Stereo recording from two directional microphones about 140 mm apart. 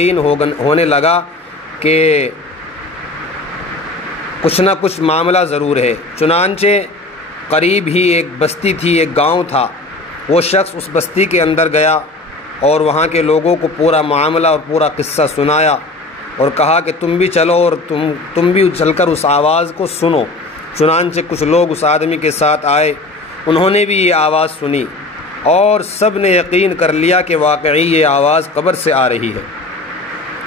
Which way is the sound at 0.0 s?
45° left (ahead or behind).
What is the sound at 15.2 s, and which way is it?
A man's voice, 50° left (ahead or behind).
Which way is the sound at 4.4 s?
45° left (ahead or behind).